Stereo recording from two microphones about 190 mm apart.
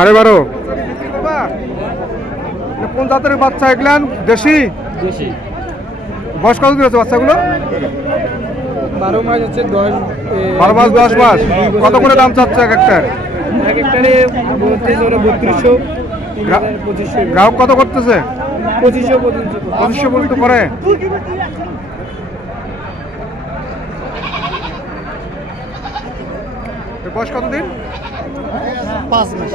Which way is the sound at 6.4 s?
5° left (ahead or behind).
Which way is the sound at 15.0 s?
40° right (ahead or behind).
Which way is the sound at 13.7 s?
30° right (ahead or behind).